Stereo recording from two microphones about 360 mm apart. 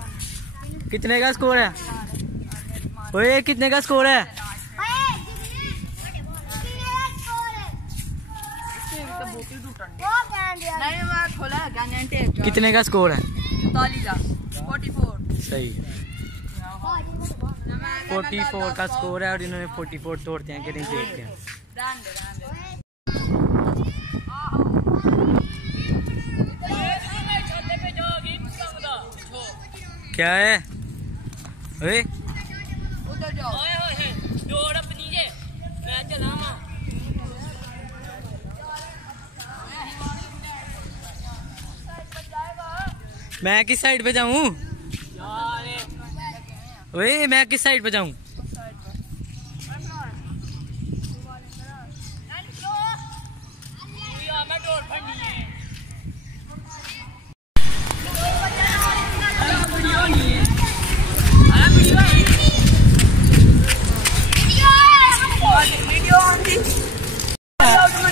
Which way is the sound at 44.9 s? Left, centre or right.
Centre.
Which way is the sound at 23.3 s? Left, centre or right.
Right.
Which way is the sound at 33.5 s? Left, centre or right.
Right.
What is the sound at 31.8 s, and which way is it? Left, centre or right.
Speech, centre.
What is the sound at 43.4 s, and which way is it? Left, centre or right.
Speech, centre.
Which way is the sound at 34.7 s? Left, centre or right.
Centre.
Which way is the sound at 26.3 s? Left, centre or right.
Right.